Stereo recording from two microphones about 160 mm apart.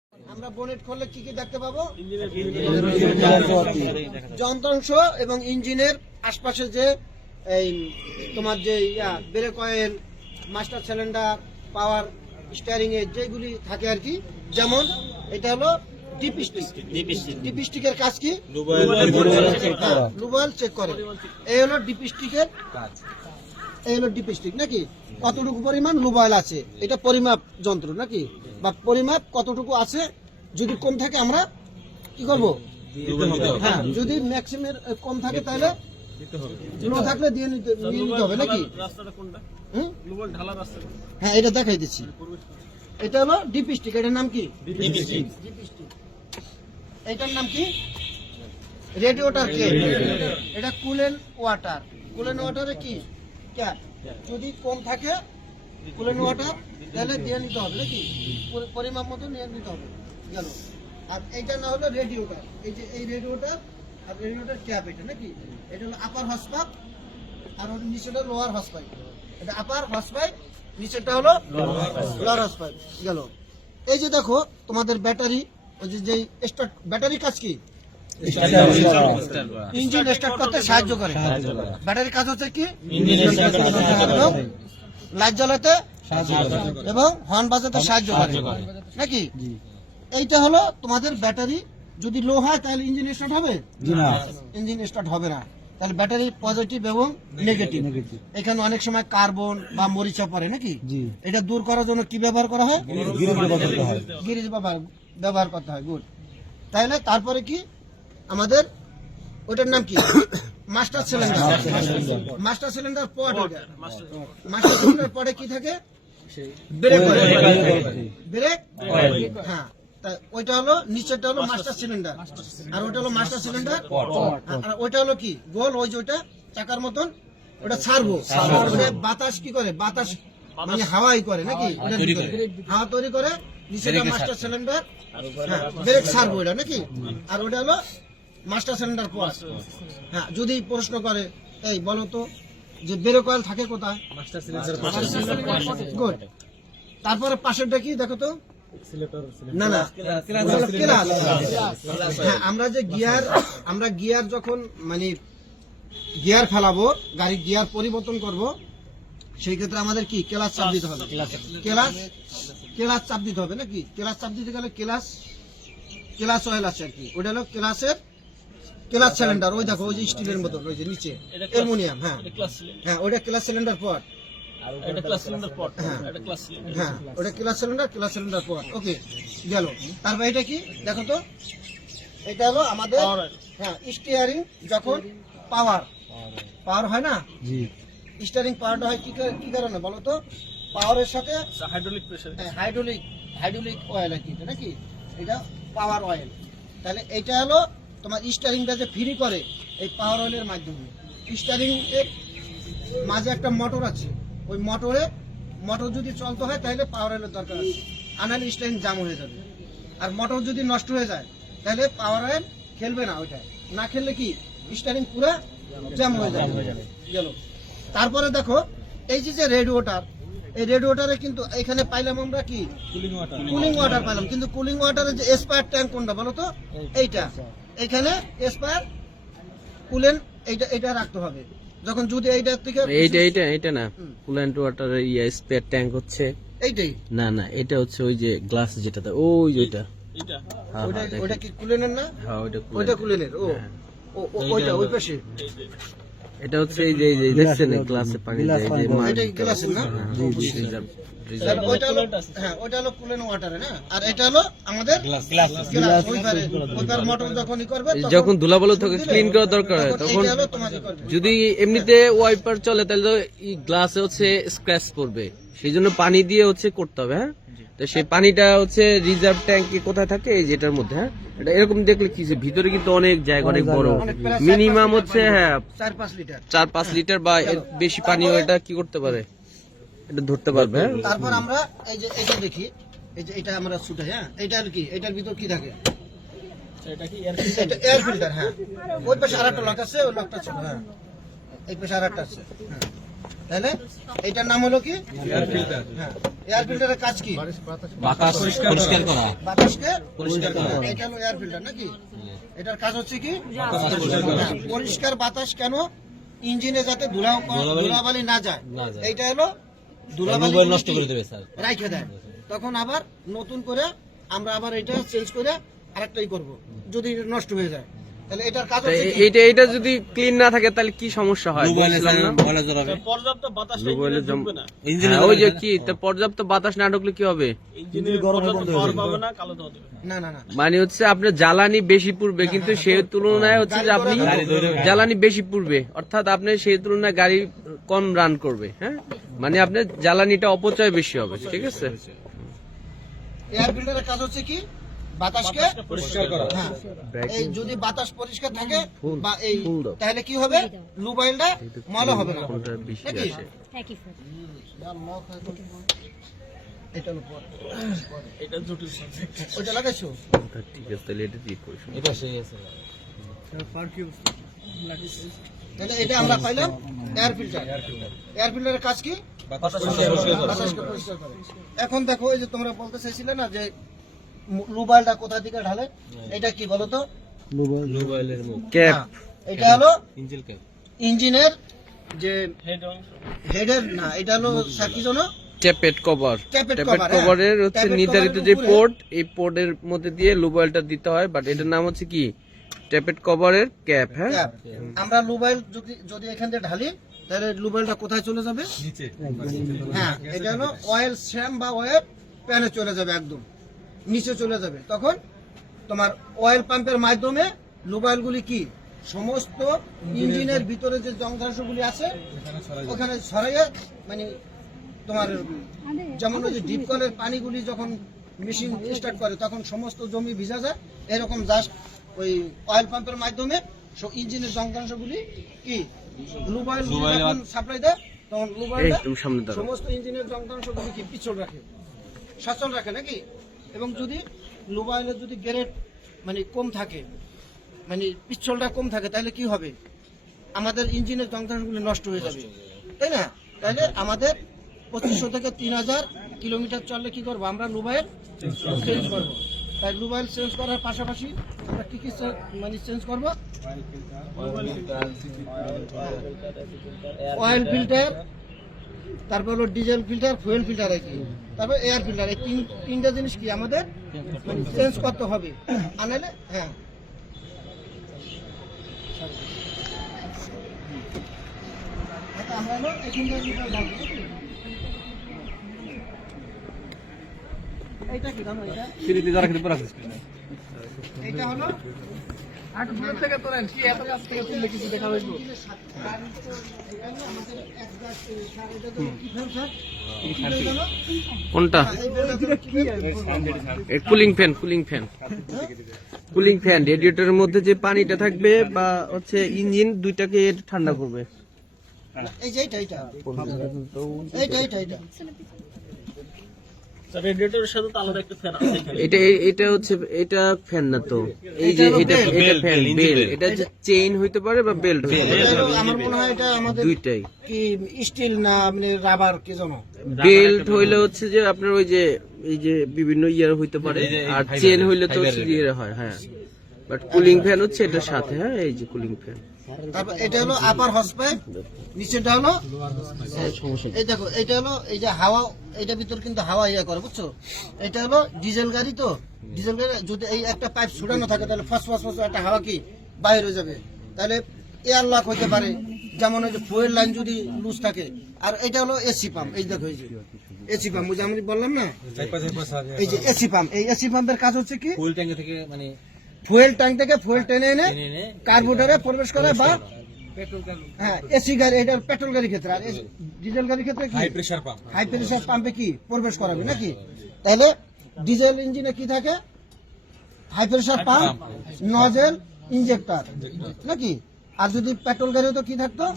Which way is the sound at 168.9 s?
30° right (ahead or behind).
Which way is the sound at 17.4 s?
30° right (ahead or behind).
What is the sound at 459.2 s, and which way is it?
A man's voice, 25° right (ahead or behind).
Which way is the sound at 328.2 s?
50° left (ahead or behind).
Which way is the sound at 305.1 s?
5° right (ahead or behind).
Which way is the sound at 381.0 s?
15° right (ahead or behind).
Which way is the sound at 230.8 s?
15° right (ahead or behind).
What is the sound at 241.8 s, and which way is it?
Speech, 15° right (ahead or behind).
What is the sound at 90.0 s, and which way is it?
Speech, 30° right (ahead or behind).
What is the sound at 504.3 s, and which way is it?
Speech, 30° right (ahead or behind).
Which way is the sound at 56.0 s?
30° left (ahead or behind).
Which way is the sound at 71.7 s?
Centre (ahead or behind).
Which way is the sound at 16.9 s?
50° right (ahead or behind).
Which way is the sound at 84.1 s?
35° right (ahead or behind).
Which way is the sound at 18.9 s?
Centre (ahead or behind).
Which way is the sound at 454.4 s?
25° right (ahead or behind).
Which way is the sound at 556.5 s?
90° right.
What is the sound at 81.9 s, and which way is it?
A man's voice, 15° right (ahead or behind).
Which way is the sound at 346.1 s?
5° right (ahead or behind).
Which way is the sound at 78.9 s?
40° left (ahead or behind).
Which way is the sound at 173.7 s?
40° right (ahead or behind).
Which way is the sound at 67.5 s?
40° right (ahead or behind).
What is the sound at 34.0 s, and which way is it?
A man's voice, 35° right (ahead or behind).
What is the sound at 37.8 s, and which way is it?
A man's voice, 10° left (ahead or behind).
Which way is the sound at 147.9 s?
20° right (ahead or behind).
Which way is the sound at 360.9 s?
10° right (ahead or behind).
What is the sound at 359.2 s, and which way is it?
A man's voice, 15° left (ahead or behind).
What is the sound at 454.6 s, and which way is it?
A man's voice, 15° right (ahead or behind).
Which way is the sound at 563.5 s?
55° right (ahead or behind).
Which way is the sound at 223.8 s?
20° right (ahead or behind).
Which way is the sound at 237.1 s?
30° right (ahead or behind).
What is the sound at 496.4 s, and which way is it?
A man's voice, 15° right (ahead or behind).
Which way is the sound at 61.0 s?
50° right (ahead or behind).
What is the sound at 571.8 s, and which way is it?
A man's voice, 55° right (ahead or behind).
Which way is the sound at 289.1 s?
25° right (ahead or behind).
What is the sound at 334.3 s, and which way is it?
A man's voice, 65° right (ahead or behind).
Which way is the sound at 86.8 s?
35° right (ahead or behind).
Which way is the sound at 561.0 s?
75° right (ahead or behind).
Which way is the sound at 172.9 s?
55° right (ahead or behind).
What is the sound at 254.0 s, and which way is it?
Speech, 10° right (ahead or behind).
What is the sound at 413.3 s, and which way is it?
A man's voice, 10° right (ahead or behind).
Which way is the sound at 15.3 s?
15° right (ahead or behind).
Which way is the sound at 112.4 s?
45° right (ahead or behind).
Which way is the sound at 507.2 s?
5° left (ahead or behind).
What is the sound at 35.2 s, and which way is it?
Speech, 25° right (ahead or behind).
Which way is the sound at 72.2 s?
15° right (ahead or behind).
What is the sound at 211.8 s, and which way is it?
A woman's voice, 5° right (ahead or behind).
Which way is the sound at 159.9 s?
20° right (ahead or behind).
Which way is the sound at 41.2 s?
45° right (ahead or behind).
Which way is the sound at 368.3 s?
10° right (ahead or behind).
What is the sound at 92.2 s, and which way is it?
A man's voice, 45° right (ahead or behind).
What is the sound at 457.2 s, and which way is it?
A man's voice, 30° right (ahead or behind).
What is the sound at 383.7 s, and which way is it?
A man's voice, 15° right (ahead or behind).